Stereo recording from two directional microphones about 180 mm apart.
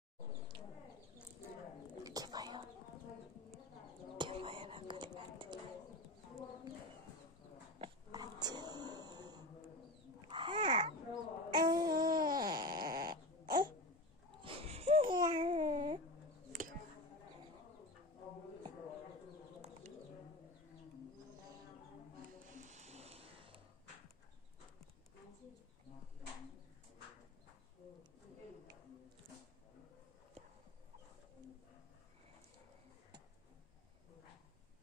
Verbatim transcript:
كفاية كفاية أنا كلمات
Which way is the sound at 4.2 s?
30° right (ahead or behind).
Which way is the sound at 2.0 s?
20° right (ahead or behind).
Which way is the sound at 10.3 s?
25° right (ahead or behind).